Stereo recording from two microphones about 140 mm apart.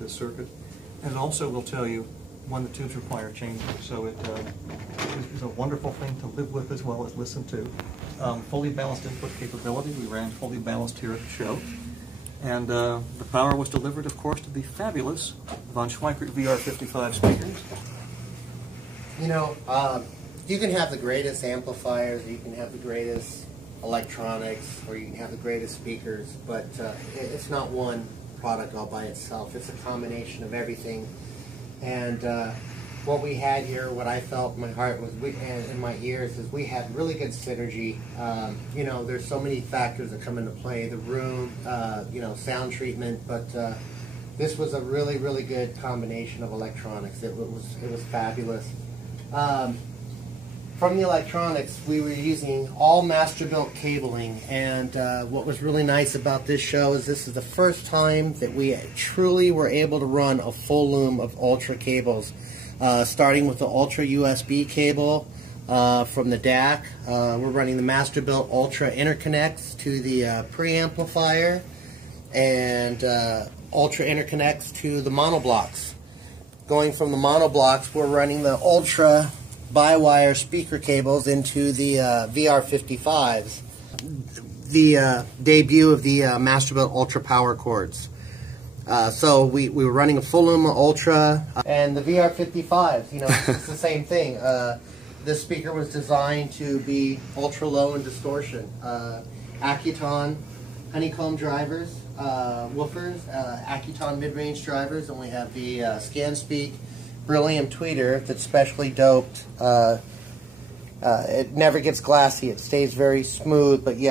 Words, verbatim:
the circuit, and also will tell you when the tubes require changing. So it uh, is a wonderful thing to live with as well as listen to. Um, fully balanced input capability. We ran fully balanced here at the show. And uh, the power was delivered, of course, to the fabulous Von Schweikert V R fifty-five speakers. You know, uh, you can have the greatest amplifiers, you can have the greatest electronics, or you can have the greatest speakers, but uh, it's not one product all by itself. It's a combination of everything. And uh, what we had here, what I felt in my heart was, we, and in my ears, is we had really good synergy. Um, you know, there's so many factors that come into play. The room, uh, you know, sound treatment, but uh, this was a really, really good combination of electronics. It was, it was fabulous. Um, from the electronics, we were using all Masterbuilt cabling, and uh, what was really nice about this show is this is the first time that we truly were able to run a full loom of Ultra cables, uh, starting with the Ultra U S B cable uh, from the D A C. Uh, we're running the Masterbuilt Ultra interconnects to the uh, preamplifier, and uh, Ultra interconnects to the monoblocks. Going from the monoblocks, we're running the Ultra bi-wire speaker cables into the uh, V R fifty-fives, the uh, debut of the uh, Masterbuilt Ultra power cords. Uh, so we, we were running a full loom Ultra, uh, and the V R fifty-fives, you know, it's the same thing. Uh, this speaker was designed to be ultra low in distortion. Uh, Accuton honeycomb drivers, uh, woofers, uh, Accuton mid-range drivers, and we have the uh, ScanSpeak Beryllium tweeter that's specially doped. Uh, uh, it never gets glassy. It stays very smooth, but yet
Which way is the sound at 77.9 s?
10° right (ahead or behind).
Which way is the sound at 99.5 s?
5° right (ahead or behind).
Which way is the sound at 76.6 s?
25° right (ahead or behind).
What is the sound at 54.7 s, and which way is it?
Mantra, 55° right (ahead or behind).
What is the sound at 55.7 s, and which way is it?
Speech, 90° right.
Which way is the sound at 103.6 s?
Centre (ahead or behind).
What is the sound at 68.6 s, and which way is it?
Speech, 90° right.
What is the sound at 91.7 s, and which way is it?
Speech, 5° right (ahead or behind).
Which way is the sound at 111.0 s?
20° right (ahead or behind).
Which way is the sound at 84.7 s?
20° right (ahead or behind).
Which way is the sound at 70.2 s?
90° right.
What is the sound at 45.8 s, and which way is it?
Speech, 5° left (ahead or behind).